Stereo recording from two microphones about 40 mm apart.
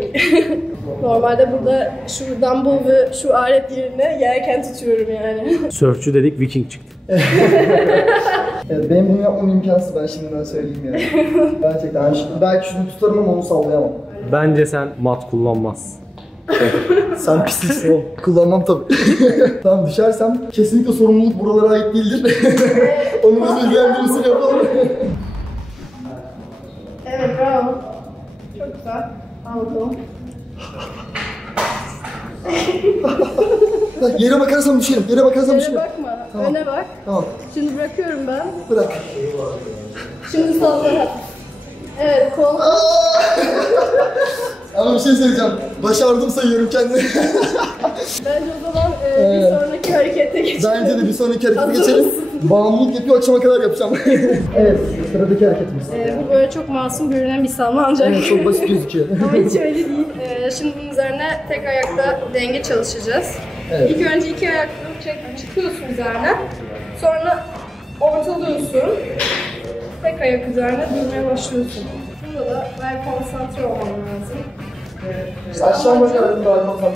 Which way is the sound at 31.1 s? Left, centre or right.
Right.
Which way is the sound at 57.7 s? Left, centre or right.
Centre.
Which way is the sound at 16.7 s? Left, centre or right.
Centre.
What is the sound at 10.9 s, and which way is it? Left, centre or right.
A woman's voice, centre.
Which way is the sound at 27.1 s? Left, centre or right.
Centre.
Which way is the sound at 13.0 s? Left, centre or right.
Centre.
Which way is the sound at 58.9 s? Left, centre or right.
Centre.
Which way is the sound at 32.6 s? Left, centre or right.
Centre.